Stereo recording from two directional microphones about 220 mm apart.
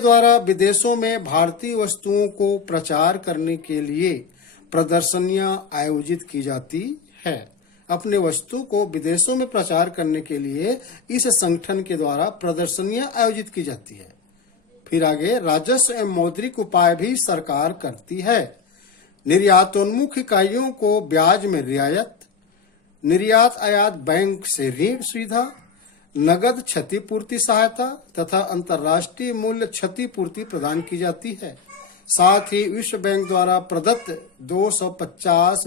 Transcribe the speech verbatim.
द्वारा विदेशों में भारतीय वस्तुओं को प्रचार करने के लिए प्रदर्शनियां आयोजित की जाती है। अपने वस्तु को विदेशों में प्रचार करने के लिए इस संगठन के द्वारा प्रदर्शनियां आयोजित की जाती है। फिर आगे राजस्व एवं मौद्रिक उपाय भी सरकार करती है। निर्यातोन्मुख इकाइयों को ब्याज में रियायत, निर्यात आयात बैंक से ऋण सुविधा, नगद क्षतिपूर्ति सहायता तथा अंतर्राष्ट्रीय मूल्य क्षतिपूर्ति प्रदान की जाती है। साथ ही विश्व बैंक द्वारा प्रदत्त दो सौ पचास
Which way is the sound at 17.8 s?
40° left (ahead or behind).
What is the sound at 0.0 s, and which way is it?
Speech, 40° left (ahead or behind).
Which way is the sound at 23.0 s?
45° left (ahead or behind).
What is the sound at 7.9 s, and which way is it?
Speech, 40° left (ahead or behind).